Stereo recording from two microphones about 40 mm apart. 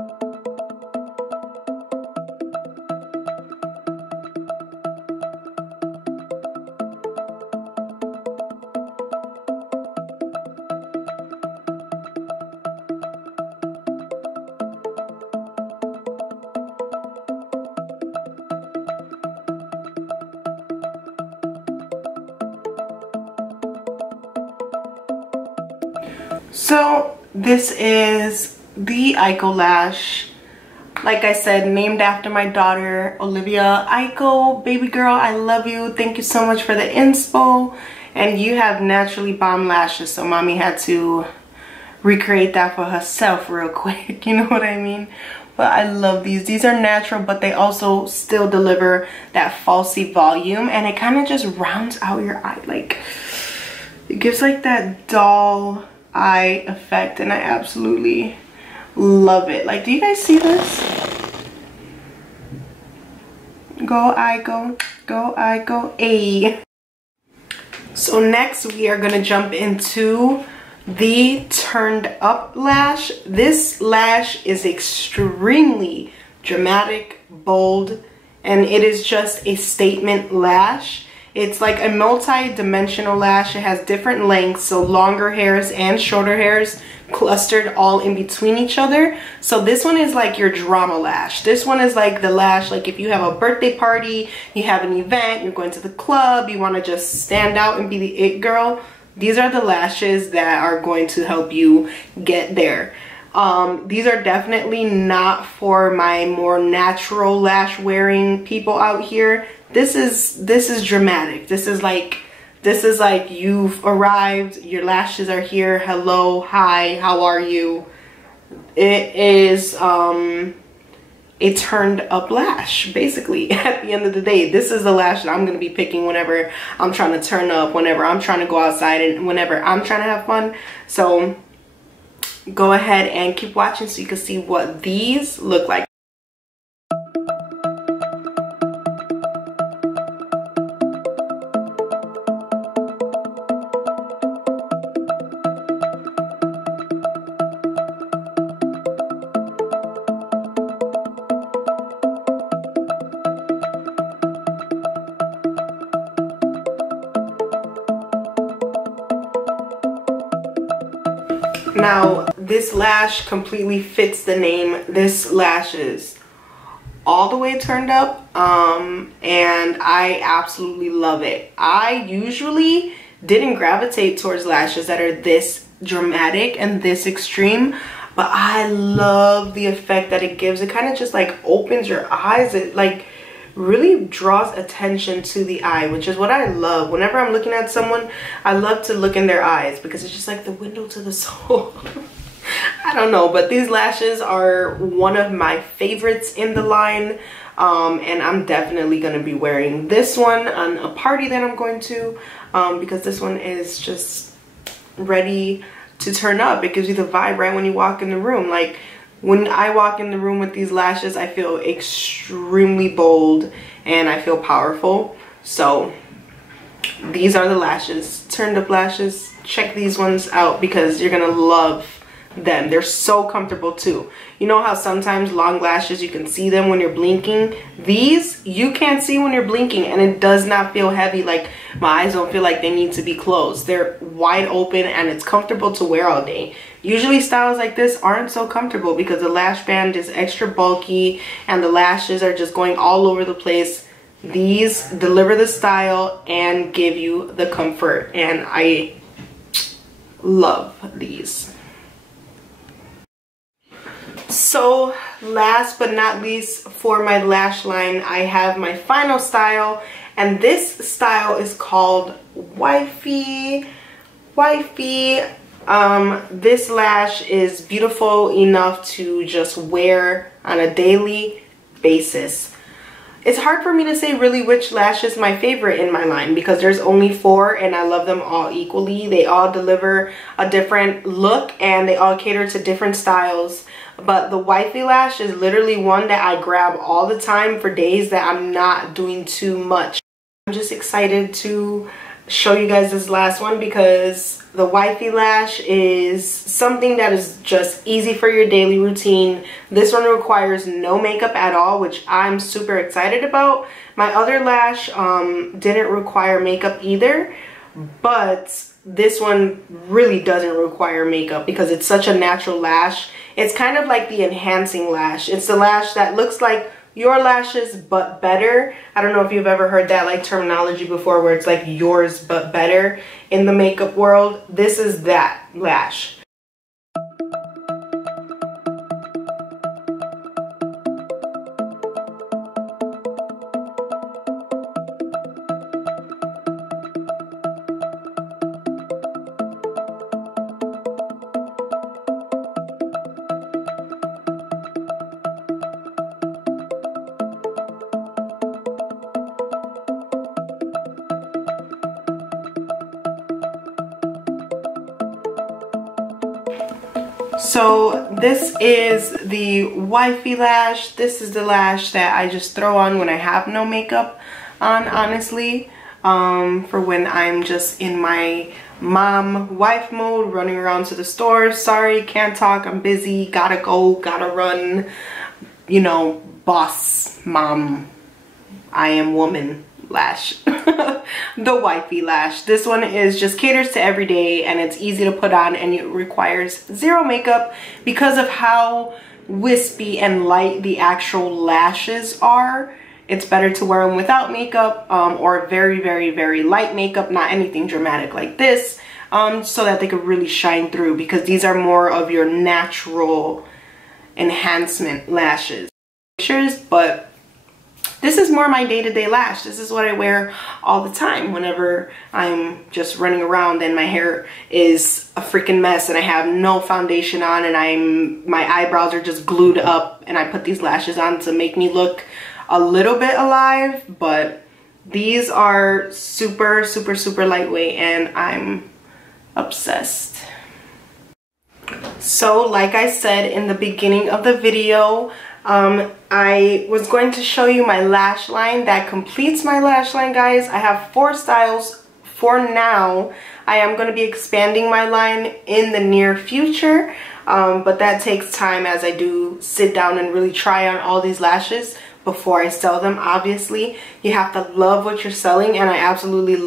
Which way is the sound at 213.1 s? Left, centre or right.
Centre.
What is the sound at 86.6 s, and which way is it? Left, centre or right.
Speech, left.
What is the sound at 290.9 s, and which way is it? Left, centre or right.
Speech, centre.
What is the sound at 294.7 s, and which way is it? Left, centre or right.
Speech, centre.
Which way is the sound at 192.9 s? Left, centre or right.
Centre.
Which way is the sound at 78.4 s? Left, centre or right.
Left.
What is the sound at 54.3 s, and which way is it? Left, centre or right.
Speech, centre.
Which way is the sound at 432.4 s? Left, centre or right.
Centre.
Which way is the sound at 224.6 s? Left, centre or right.
Left.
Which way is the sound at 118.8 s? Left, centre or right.
Centre.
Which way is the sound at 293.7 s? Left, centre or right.
Left.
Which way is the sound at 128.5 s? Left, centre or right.
Left.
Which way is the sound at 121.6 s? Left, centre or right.
Left.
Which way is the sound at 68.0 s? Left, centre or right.
Centre.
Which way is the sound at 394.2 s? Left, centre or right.
Centre.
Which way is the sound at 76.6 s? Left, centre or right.
Centre.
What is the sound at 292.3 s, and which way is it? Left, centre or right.
Speech, centre.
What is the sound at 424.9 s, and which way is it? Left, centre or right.
Speech, left.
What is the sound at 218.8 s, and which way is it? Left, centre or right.
Speech, left.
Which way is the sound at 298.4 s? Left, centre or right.
Centre.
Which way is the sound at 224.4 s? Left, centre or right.
Centre.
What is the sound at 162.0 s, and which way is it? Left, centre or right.
Speech, centre.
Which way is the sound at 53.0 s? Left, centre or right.
Centre.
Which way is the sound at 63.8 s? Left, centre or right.
Centre.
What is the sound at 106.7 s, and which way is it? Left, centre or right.
Speech, left.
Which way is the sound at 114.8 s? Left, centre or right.
Left.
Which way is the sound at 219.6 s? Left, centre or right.
Left.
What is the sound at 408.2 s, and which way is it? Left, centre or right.
Speech, centre.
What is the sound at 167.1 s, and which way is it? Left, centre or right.
Speech, centre.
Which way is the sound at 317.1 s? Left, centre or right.
Centre.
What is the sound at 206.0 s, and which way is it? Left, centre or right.
Speech, centre.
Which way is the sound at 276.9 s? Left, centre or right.
Centre.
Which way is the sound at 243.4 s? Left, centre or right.
Left.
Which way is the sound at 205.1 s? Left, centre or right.
Centre.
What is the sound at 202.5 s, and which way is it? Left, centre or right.
Speech, centre.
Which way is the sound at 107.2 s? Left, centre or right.
Centre.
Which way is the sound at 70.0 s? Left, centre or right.
Centre.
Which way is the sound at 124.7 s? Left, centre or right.
Centre.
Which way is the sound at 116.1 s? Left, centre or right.
Centre.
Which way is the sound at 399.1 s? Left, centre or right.
Centre.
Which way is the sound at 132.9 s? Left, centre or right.
Centre.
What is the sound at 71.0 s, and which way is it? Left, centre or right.
Speech, left.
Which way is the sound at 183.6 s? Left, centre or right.
Centre.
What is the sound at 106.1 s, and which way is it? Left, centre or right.
Speech, left.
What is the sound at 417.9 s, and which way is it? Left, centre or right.
Speech, centre.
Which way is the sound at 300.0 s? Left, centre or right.
Centre.